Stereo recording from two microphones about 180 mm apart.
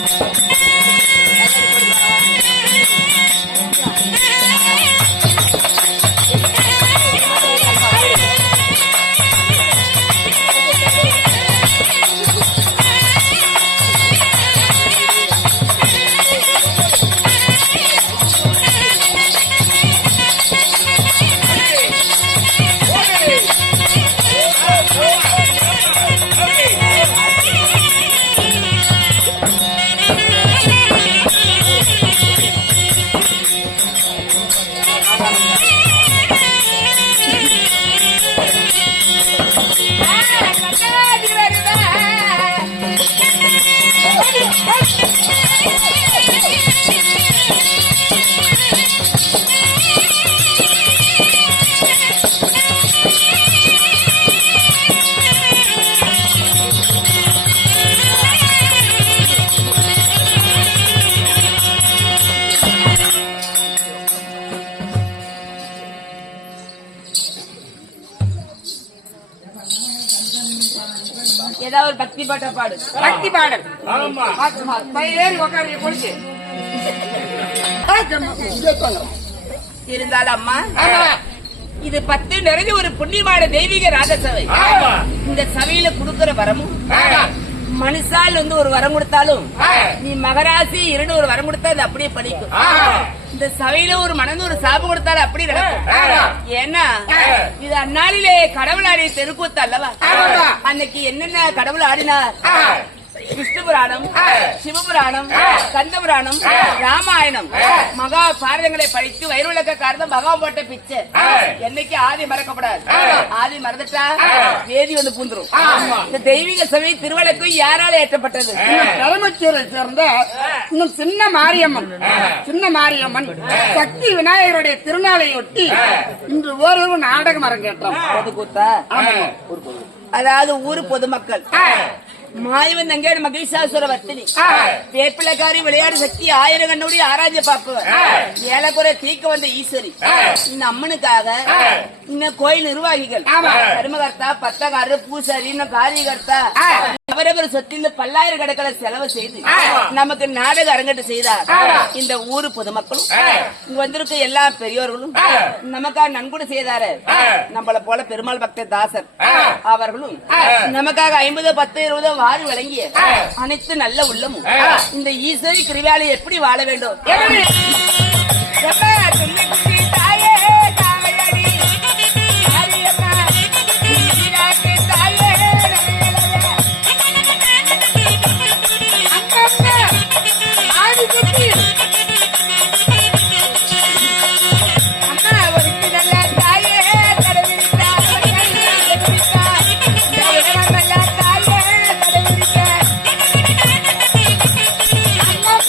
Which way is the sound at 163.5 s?
20° right (ahead or behind).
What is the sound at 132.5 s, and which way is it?
A woman's voice, 15° right (ahead or behind).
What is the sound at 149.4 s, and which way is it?
A woman's voice, 10° left (ahead or behind).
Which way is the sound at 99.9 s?
15° left (ahead or behind).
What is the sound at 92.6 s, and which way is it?
Speech, 15° left (ahead or behind).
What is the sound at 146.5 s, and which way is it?
Speech, centre (ahead or behind).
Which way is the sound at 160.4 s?
20° right (ahead or behind).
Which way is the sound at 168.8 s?
15° right (ahead or behind).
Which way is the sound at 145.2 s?
10° right (ahead or behind).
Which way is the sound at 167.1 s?
5° left (ahead or behind).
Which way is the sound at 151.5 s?
15° right (ahead or behind).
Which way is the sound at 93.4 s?
10° right (ahead or behind).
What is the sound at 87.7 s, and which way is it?
A woman's voice, 10° right (ahead or behind).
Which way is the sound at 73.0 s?
Centre (ahead or behind).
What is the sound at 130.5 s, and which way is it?
A woman's voice, 15° right (ahead or behind).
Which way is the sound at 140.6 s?
15° left (ahead or behind).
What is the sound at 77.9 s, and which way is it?
Speech, 20° left (ahead or behind).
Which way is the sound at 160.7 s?
5° left (ahead or behind).